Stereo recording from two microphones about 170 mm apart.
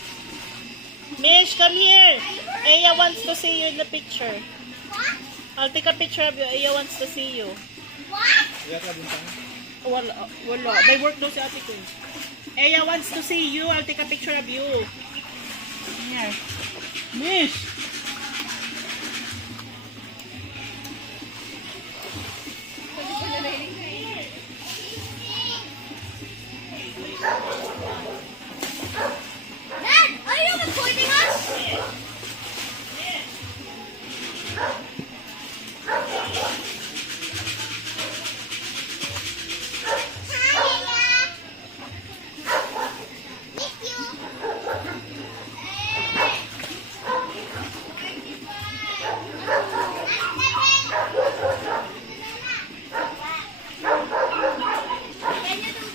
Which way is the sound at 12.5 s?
80° right.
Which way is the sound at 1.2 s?
30° right (ahead or behind).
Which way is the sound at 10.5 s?
60° right (ahead or behind).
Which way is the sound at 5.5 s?
30° right (ahead or behind).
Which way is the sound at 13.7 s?
65° right (ahead or behind).